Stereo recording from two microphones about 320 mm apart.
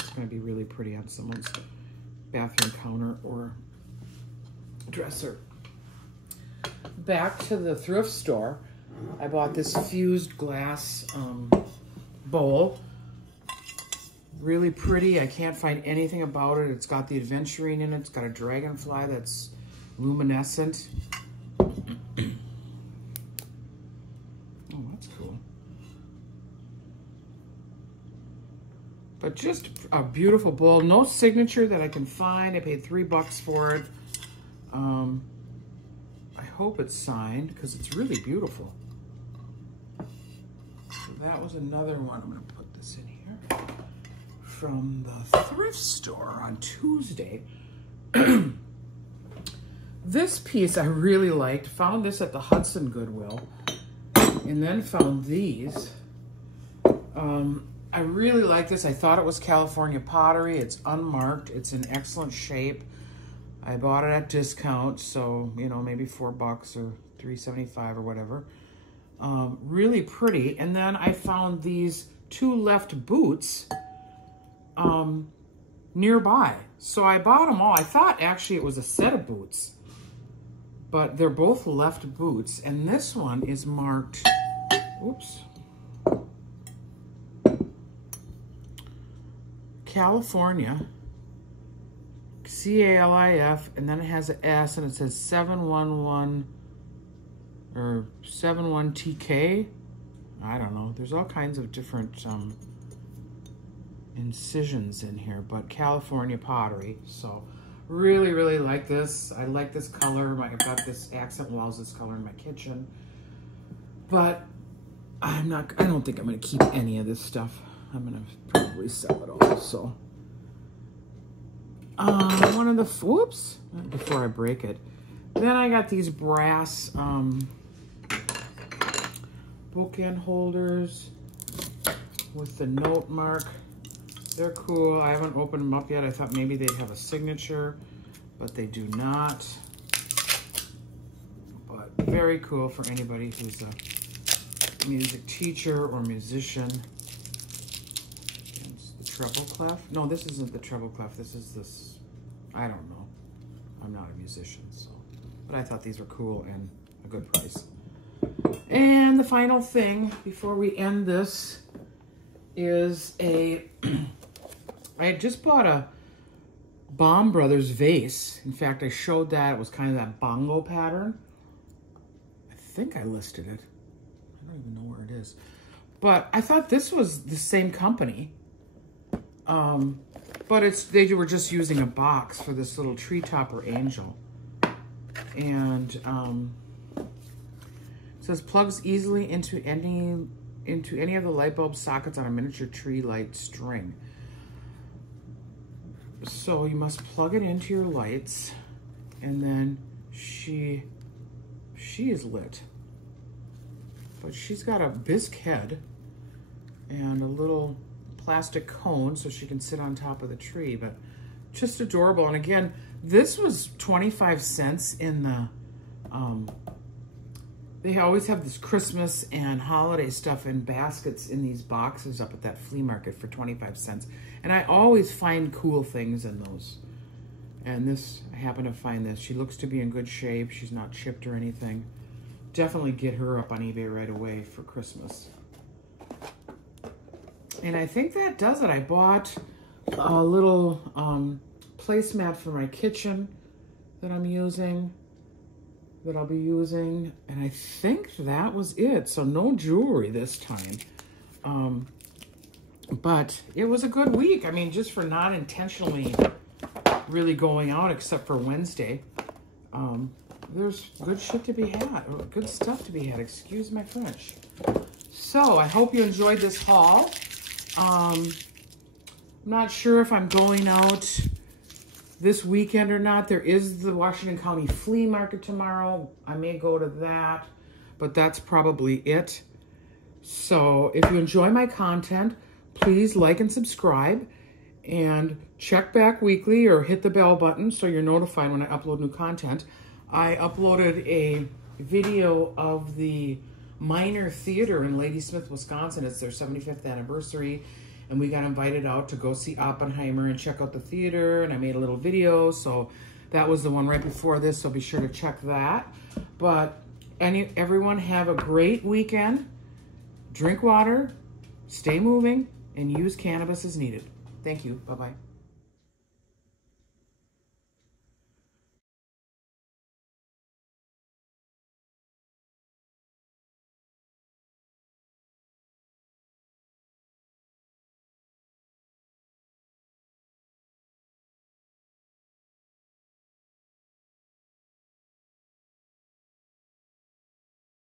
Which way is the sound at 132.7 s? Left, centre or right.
Centre.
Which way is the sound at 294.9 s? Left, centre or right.
Right.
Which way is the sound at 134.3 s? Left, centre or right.
Centre.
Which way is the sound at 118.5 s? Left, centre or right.
Centre.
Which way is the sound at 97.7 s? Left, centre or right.
Right.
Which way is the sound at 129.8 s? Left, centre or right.
Right.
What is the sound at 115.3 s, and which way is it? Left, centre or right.
Speech, centre.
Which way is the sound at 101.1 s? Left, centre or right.
Right.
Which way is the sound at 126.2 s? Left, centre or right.
Right.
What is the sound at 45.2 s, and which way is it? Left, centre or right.
Dishes, centre.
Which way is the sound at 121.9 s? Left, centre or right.
Centre.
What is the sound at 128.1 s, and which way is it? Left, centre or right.
Cutlery, centre.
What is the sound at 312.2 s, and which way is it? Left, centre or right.
Speech, right.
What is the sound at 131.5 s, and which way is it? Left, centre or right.
Tearing, centre.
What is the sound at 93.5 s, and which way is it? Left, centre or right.
Speech, right.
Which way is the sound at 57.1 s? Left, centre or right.
Right.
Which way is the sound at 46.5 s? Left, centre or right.
Right.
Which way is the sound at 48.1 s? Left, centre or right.
Right.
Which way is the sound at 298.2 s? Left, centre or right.
Right.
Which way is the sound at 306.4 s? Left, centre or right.
Right.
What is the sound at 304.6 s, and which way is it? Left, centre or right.
Speech, right.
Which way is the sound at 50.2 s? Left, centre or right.
Centre.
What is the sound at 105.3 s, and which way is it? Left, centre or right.
Speech, right.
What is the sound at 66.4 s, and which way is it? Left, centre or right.
Speech, right.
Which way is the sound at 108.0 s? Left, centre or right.
Right.